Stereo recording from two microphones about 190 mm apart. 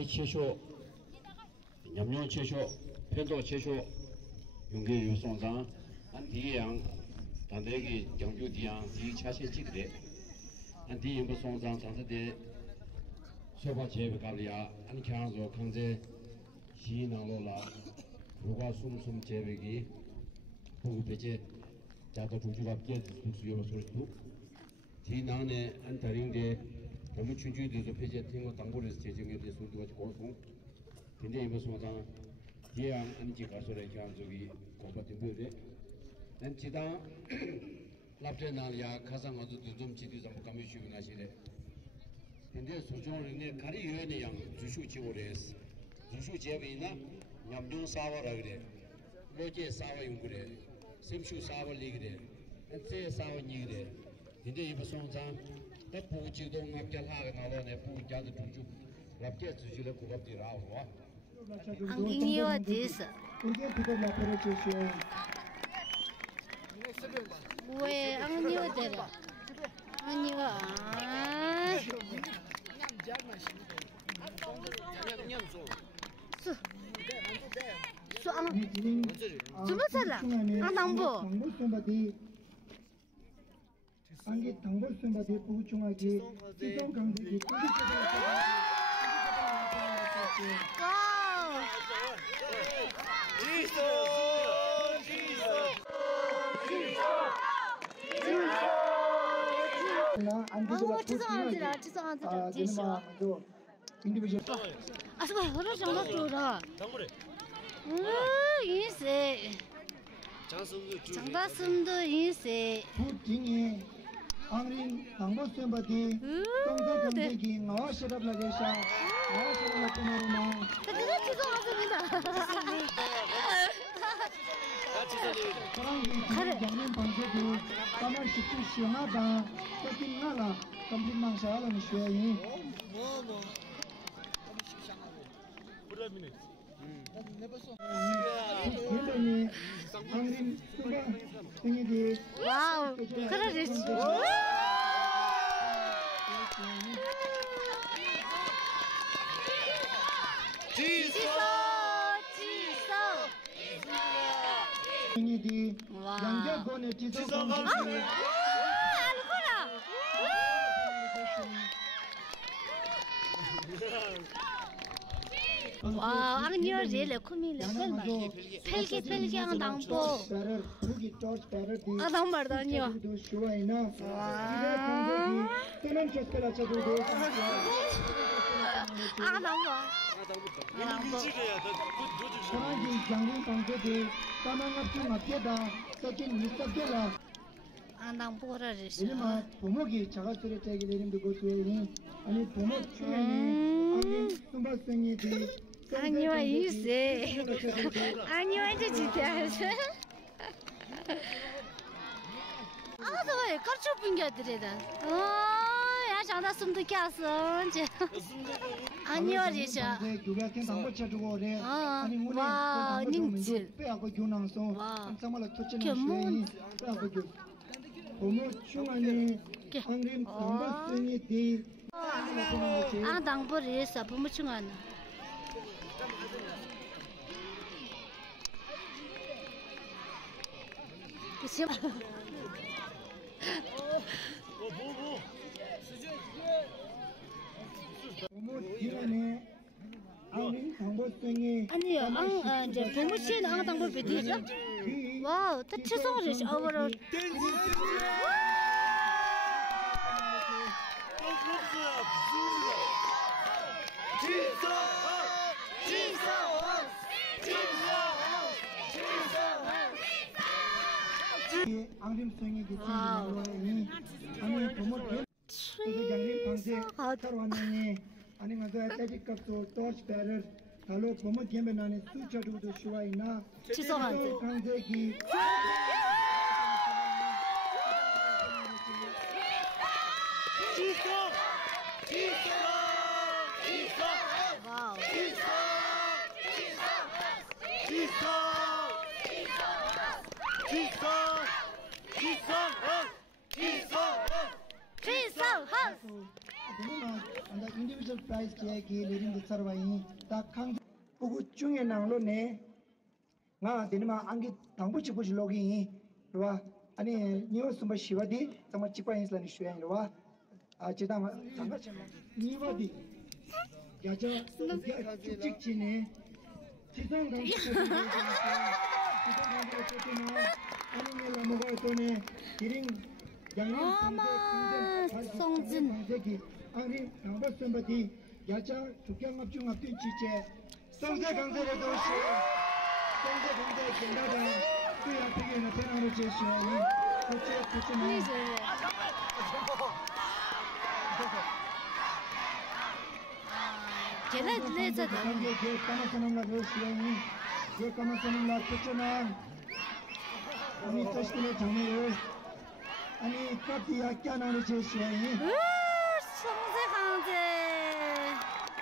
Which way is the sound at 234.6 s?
45° left (ahead or behind).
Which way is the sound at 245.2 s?
15° left (ahead or behind).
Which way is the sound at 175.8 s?
45° right (ahead or behind).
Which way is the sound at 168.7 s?
5° left (ahead or behind).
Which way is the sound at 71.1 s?
5° right (ahead or behind).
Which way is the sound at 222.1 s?
60° left (ahead or behind).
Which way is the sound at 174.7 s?
15° left (ahead or behind).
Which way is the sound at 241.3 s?
40° left (ahead or behind).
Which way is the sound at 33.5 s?
60° left (ahead or behind).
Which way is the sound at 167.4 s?
20° left (ahead or behind).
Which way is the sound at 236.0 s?
55° left (ahead or behind).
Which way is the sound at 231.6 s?
30° left (ahead or behind).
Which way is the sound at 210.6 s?
45° left (ahead or behind).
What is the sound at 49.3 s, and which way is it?
A man's voice, 75° left (ahead or behind).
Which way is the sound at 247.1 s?
65° left (ahead or behind).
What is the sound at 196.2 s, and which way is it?
A woman's voice, 10° left (ahead or behind).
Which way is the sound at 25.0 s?
65° left (ahead or behind).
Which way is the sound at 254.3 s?
55° left (ahead or behind).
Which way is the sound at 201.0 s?
10° left (ahead or behind).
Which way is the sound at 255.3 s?
60° left (ahead or behind).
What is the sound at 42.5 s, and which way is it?
A man's voice, 65° left (ahead or behind).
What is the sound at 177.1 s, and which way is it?
Speech, 50° left (ahead or behind).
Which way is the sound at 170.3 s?
15° right (ahead or behind).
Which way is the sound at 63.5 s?
70° left (ahead or behind).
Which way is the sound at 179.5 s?
15° right (ahead or behind).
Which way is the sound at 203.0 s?
5° left (ahead or behind).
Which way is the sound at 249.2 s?
70° left (ahead or behind).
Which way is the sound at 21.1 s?
20° left (ahead or behind).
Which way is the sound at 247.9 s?
70° left (ahead or behind).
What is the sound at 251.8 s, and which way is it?
Speech, 30° left (ahead or behind).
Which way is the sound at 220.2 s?
Centre (ahead or behind).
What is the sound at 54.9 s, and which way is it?
A man's voice, 65° left (ahead or behind).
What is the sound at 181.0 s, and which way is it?
Speech, 50° left (ahead or behind).